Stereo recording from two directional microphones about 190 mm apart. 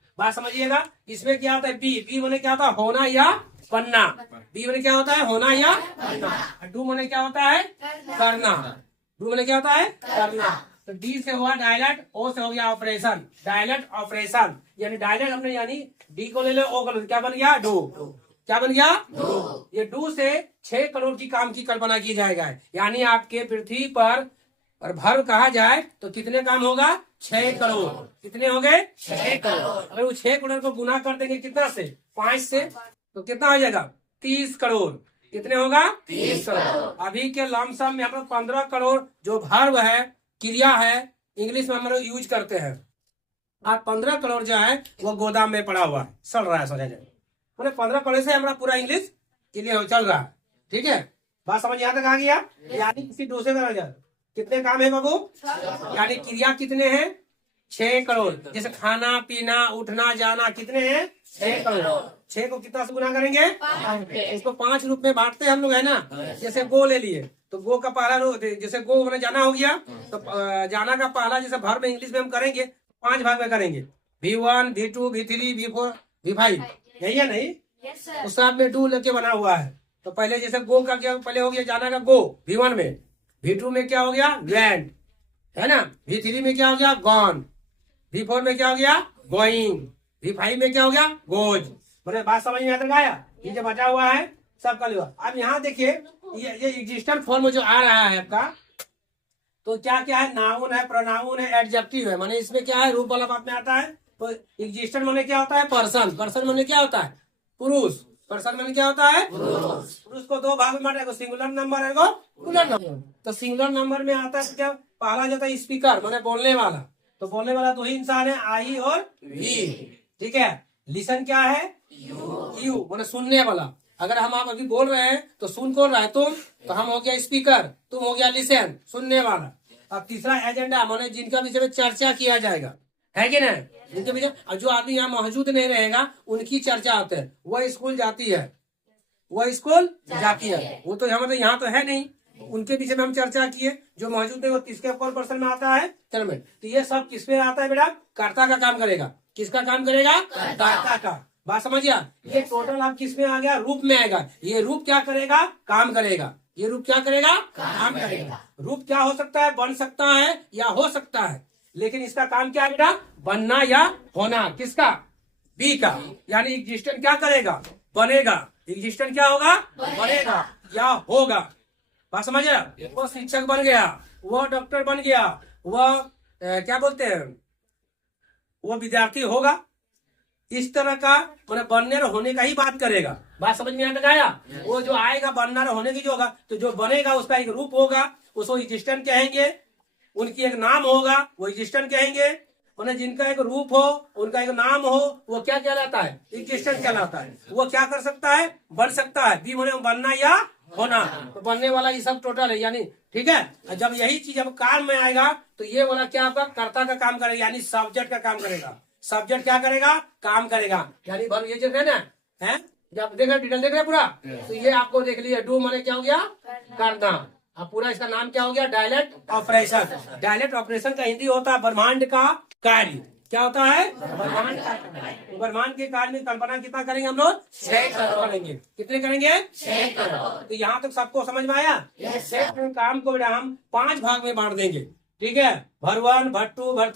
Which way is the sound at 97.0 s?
25° right (ahead or behind).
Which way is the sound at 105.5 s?
25° right (ahead or behind).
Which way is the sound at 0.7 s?
15° right (ahead or behind).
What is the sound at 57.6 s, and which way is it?
Speech, centre (ahead or behind).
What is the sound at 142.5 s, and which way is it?
Speech, 15° right (ahead or behind).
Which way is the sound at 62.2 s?
15° right (ahead or behind).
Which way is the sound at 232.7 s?
20° right (ahead or behind).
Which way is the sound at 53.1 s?
15° right (ahead or behind).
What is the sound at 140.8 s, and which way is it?
Speech, 10° right (ahead or behind).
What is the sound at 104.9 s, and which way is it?
Speech, 15° right (ahead or behind).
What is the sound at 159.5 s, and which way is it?
Speech, 25° right (ahead or behind).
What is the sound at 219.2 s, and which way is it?
Speech, 25° left (ahead or behind).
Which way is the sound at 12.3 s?
10° right (ahead or behind).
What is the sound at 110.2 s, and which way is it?
Speech, 15° right (ahead or behind).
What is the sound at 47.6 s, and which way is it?
Speech, 15° right (ahead or behind).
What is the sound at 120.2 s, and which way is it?
A man's voice, 20° right (ahead or behind).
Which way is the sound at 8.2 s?
25° right (ahead or behind).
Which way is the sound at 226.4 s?
10° right (ahead or behind).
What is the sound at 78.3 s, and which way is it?
A man's voice, 20° right (ahead or behind).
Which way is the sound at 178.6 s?
10° left (ahead or behind).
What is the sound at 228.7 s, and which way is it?
Speech, 30° right (ahead or behind).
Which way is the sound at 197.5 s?
15° left (ahead or behind).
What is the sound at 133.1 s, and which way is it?
Speech, 5° right (ahead or behind).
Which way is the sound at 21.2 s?
15° right (ahead or behind).